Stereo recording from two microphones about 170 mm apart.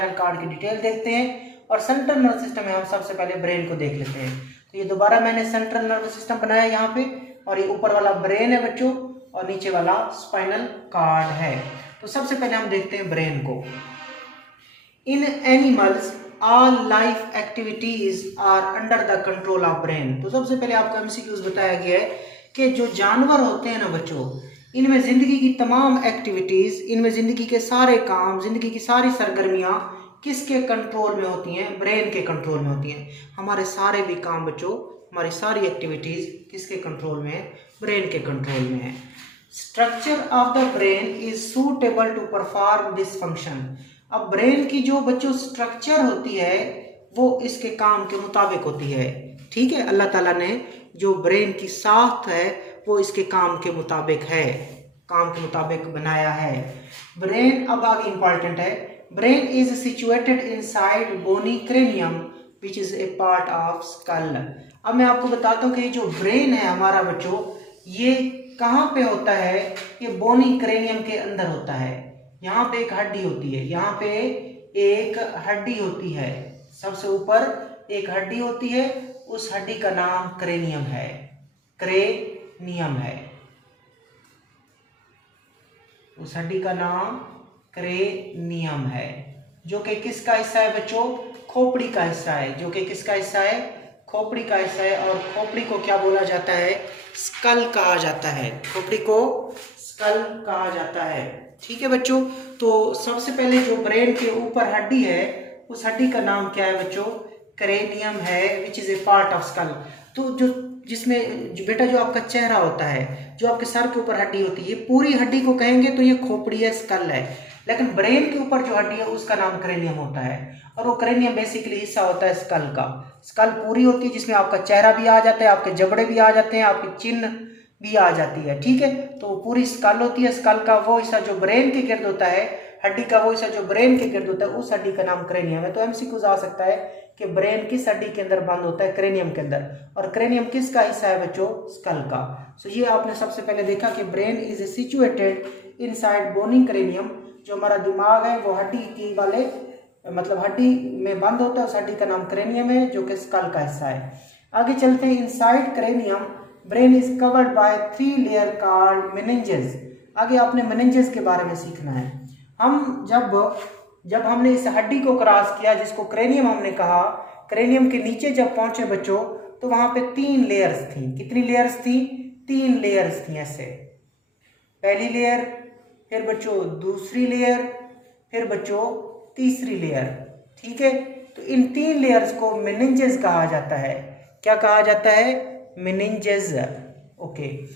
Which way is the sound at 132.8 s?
55° left (ahead or behind).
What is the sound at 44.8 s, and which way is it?
A woman's voice, 90° left.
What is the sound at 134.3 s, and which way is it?
A woman's voice, 45° left (ahead or behind).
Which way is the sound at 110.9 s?
65° left (ahead or behind).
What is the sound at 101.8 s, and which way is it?
Speech, 35° left (ahead or behind).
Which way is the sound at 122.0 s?
65° left (ahead or behind).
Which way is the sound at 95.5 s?
75° left (ahead or behind).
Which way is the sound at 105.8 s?
55° left (ahead or behind).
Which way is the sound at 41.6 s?
55° left (ahead or behind).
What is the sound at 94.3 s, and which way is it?
Speech, 65° left (ahead or behind).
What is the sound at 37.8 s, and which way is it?
A woman's voice, 90° left.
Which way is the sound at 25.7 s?
90° left.